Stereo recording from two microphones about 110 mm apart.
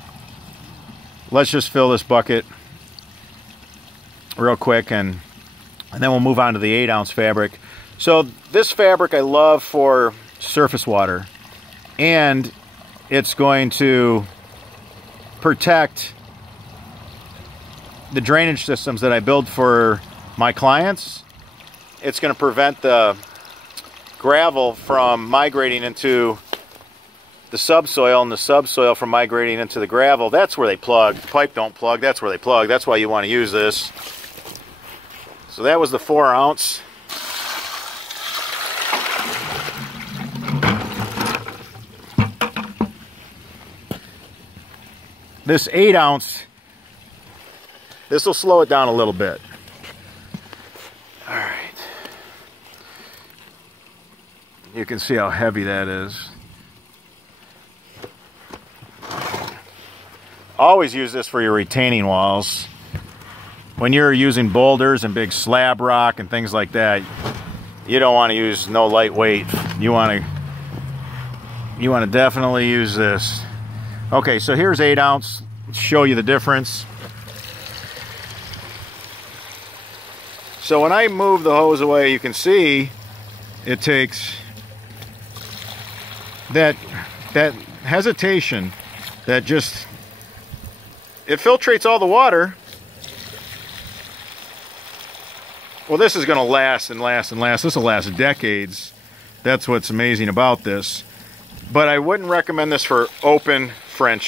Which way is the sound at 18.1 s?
10° right (ahead or behind).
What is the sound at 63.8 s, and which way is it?
Speech, 10° right (ahead or behind).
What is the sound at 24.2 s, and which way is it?
Speech, 10° right (ahead or behind).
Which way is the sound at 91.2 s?
5° right (ahead or behind).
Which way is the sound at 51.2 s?
15° right (ahead or behind).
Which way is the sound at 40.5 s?
15° right (ahead or behind).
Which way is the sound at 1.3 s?
10° right (ahead or behind).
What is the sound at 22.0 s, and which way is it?
Speech, 10° right (ahead or behind).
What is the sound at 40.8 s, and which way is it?
Sewing machine, 35° right (ahead or behind).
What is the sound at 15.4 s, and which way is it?
Speech, 15° right (ahead or behind).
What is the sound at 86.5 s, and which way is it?
Speech, 10° right (ahead or behind).